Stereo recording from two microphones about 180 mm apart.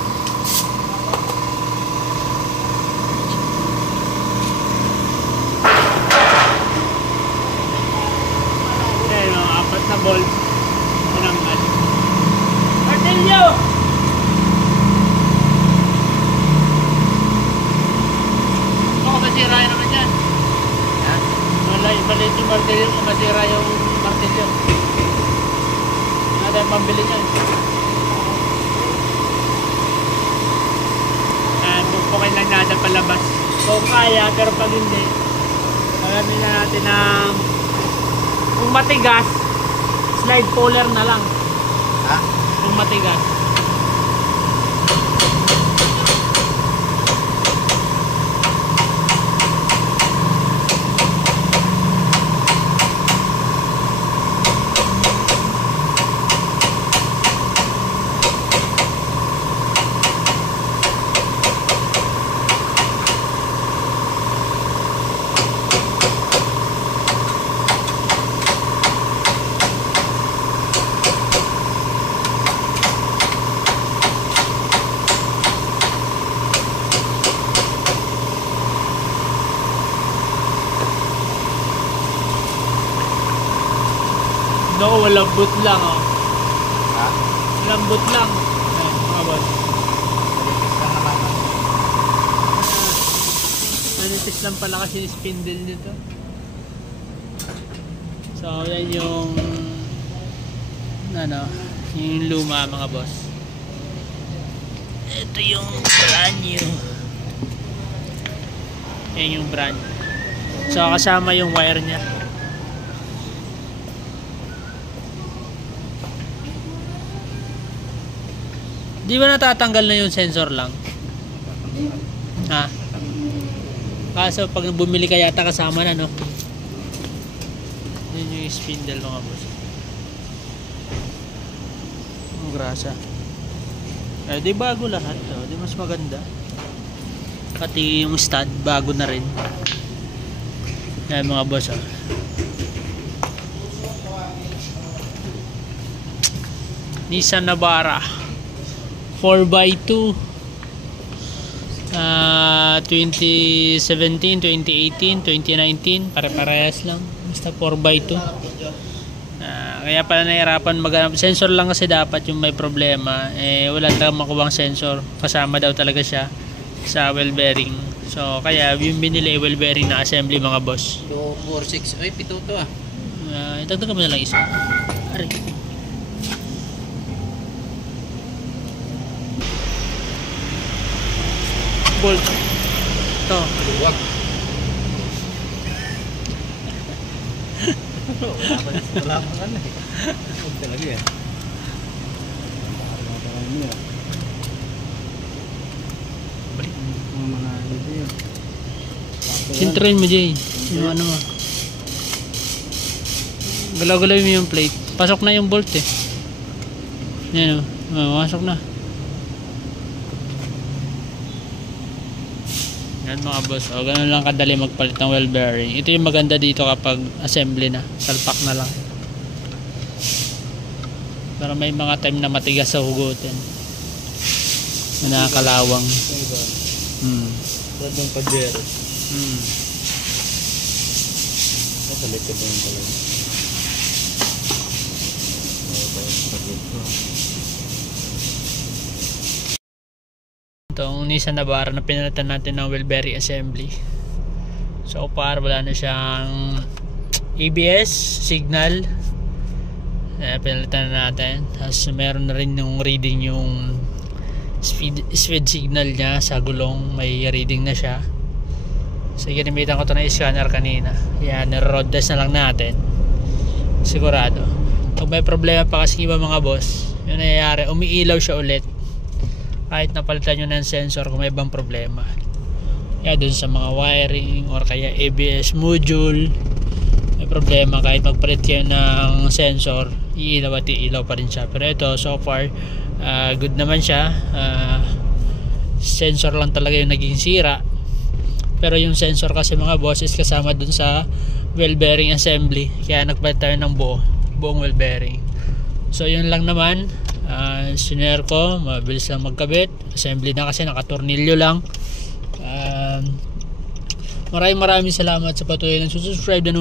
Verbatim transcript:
Bolts tinanggal. Martilyo! Baka masira naman yan. Yan? Maliit yung martilyo, masira yung martilyo. Hindi natin pambili yan. Ayan, pupukin lang natin palabas. So kaya, pero pag hindi, alamin na natin na kung matigas, slide puller na lang. Ha? Kung matigas. No, walang boot lang, oh. Ha? Walang boot lang. Ayan, mga boss. Manipis lang naman. Manipis lang pala kasi yung spindle nito. So, yan yung ano, yung luma, mga boss. Ito yung brand new. Yan yung brand. So, kasama yung wire niya. Di ba natatanggal na yung sensor lang? Ha? Kaso pag bumili ka yata kasama na, no? Yun yung spindle, mga boss. Ang grasa. Eh, di bago lahat, oh. Di mas maganda. Pati yung stud, bago na rin. Yan, mga boss, oh. Nissan Navara four by two uh, twenty seventeen, twenty eighteen, twenty nineteen, pare-parehas lang, basta four by two. Uh, kaya pala nahirapan maghanap sensor lang kasi dapat yung may problema, eh wala talagang makuha ang sensor, kasama daw talaga siya. sa wheel bearing. So kaya yung binili wheel bearing na assembly mga boss. two, four, six, ay pito to ah. Uh, itagdagan mo na lang isa. Aray. Bolt. Ito. Wag. Wala pa kan eh. Wag talaga yan. Balik. Mga ito yun. Sinturin mo Jay. Yung ano mo. Galaw-galaw mo yung plate. Pasok na yung bolt eh. Yan o. Oh, pasok na. Yan mga boss. O, ganun lang kadali magpalit ng wheel bearing. Ito yung maganda dito kapag assembly na. Salpak na lang. Pero may mga time na matigas sa hugutin. Na nakakalawang. Hmm. Radong pajero. Hmm. Matalikod na yung pala. Itong Nissan Navara na pinalitan natin ng wheel bearing assembly. So far wala na siyang A B S signal. Eh, pinalitan na natin. Tapos meron na rin yung reading yung speed, speed signal niya sa gulong. May reading na siya. So ginamitan ko ito na scanner kanina. Yan, road test na lang natin. Sigurado. Pag may problema pa kasi iba mga boss, yun nangyayari, umiilaw siya ulit. Kahit napalitan nyo ng sensor kung may ibang problema. Kaya dun sa mga wiring or kaya A B S module, may problema kahit magpalit kayo ng sensor, iilaw at iilaw pa rin siya. Pero ito so far uh, good naman siya. uh, Sensor lang talaga yung naging sira. Pero yung sensor kasi mga boss is kasama dun sa wheel bearing assembly. Kaya nagpalit tayo ng buo buong wheel bearing. So yun lang naman. Uh, sinare ko, mabilis lang magkabit. Assembly na kasi nakatornilyo lang. uh, Maraming maraming salamat sa patuloy ng susubscribe na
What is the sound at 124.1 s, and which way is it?
Speech, 15° left (ahead or behind).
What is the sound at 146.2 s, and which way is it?
Vehicle, 20° left (ahead or behind).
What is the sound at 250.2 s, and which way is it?
Speech, 20° left (ahead or behind).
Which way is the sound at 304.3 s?
40° left (ahead or behind).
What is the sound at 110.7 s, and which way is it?
Speech, 20° left (ahead or behind).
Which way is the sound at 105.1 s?
5° left (ahead or behind).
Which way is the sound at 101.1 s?
15° left (ahead or behind).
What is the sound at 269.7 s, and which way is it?
Speech, 10° left (ahead or behind).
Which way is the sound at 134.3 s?
15° left (ahead or behind).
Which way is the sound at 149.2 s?
40° left (ahead or behind).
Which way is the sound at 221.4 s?
30° left (ahead or behind).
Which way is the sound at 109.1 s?
Centre (ahead or behind).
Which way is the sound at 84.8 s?
30° right (ahead or behind).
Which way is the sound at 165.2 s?
15° left (ahead or behind).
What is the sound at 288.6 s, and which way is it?
Speech, 40° left (ahead or behind).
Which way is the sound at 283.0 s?
25° left (ahead or behind).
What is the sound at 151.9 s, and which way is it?
Mantra, 25° left (ahead or behind).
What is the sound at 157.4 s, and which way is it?
Speech, 50° left (ahead or behind).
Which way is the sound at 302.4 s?
45° left (ahead or behind).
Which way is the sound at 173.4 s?
25° left (ahead or behind).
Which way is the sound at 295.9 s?
25° left (ahead or behind).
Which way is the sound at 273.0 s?
45° left (ahead or behind).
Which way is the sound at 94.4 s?
20° right (ahead or behind).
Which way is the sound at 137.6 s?
5° left (ahead or behind).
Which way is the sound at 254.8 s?
25° left (ahead or behind).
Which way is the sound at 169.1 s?
5° right (ahead or behind).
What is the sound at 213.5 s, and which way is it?
Speech, 30° left (ahead or behind).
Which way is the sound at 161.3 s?
25° left (ahead or behind).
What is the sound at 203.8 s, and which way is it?
Speech, 15° left (ahead or behind).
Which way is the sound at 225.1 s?
30° left (ahead or behind).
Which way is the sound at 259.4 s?
20° left (ahead or behind).